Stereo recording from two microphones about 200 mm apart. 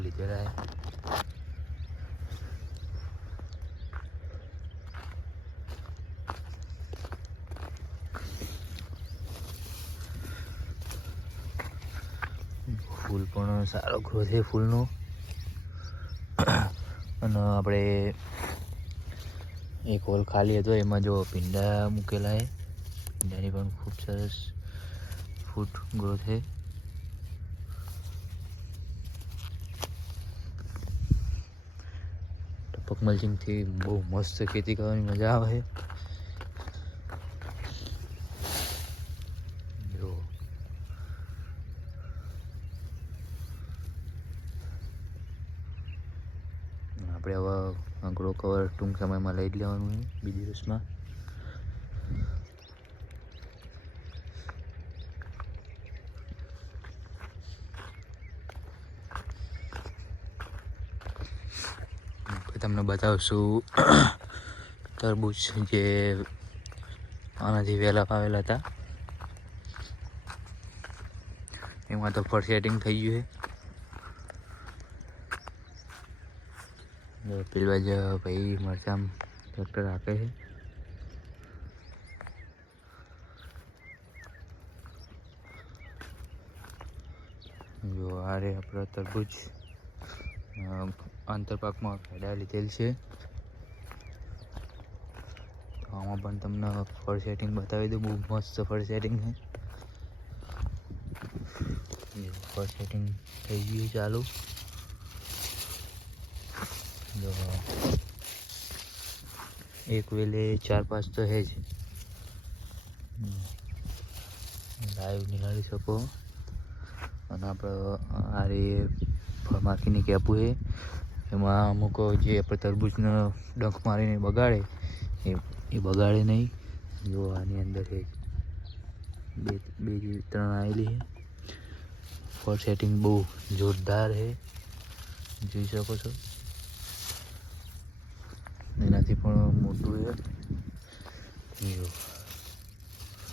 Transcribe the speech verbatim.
લીધો રહે ફૂલ પણ સારો ગ્રો છે ફૂલનો અને આપણે એક હોલ ખાલી હતો એમાં જો ભીંડા મૂકેલા છે ભીંડાની પણ ખૂબ સરસ ફૂટ ગ્રો છે ટપક મલ્ચિંગથી બહુ મસ્ત ખેતી કરવાની મજા આવે જો આપણે હવે ગ્રો કવર ટૂંક સમયમાં લઈ જ લેવાનું છે બે દિવસમાં તમને બતાવશું તરબૂચ જે આનાથી વહેલા પાવેલા હતા એમાં તો ફળ સેટિંગ થઈ ગયું છે પેલી બાજુ ભાઈ મરચાં ટ્રેક્ટર રાખે છે જો આ રે આપણો તરબૂચ આંતરપાકમાં ખેડા લીધેલ છે તો આમાં પણ તમને ફળ સેટિંગ બતાવી દઉં બહુ મસ્ત ફળ સેટિંગ છે ફળ સેટિંગ થઈ ગયું ચાલુ જો એક વેલે ચાર પાંચ તો है જ લાઈવ નિહાળી શકો અને આપણે આ રે ફળમાકીની કેપું છે એમાં અમુક જે આપણે તરબૂચનો ડંખ મારીને બગાડે એ એ બગાડે નહીં જો આની અંદર એક બે બે ત્રણ આવેલી છે ફળ સેટિંગ બહુ જોરદાર છે જોઈ શકો છો એનાથી પણ મોટું છે જો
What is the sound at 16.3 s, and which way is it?
Throat clearing, 10° left (ahead or behind).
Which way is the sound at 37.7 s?
30° left (ahead or behind).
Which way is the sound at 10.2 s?
10° left (ahead or behind).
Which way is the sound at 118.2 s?
10° left (ahead or behind).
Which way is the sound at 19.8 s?
40° left (ahead or behind).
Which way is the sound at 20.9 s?
15° left (ahead or behind).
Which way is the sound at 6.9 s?
Centre (ahead or behind).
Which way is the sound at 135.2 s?
Centre (ahead or behind).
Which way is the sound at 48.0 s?
20° left (ahead or behind).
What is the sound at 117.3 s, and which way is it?
Speech, centre (ahead or behind).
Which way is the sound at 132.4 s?
Centre (ahead or behind).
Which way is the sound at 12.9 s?
5° left (ahead or behind).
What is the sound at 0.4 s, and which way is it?
Speech, 35° right (ahead or behind).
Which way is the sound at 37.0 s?
10° left (ahead or behind).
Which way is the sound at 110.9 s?
20° left (ahead or behind).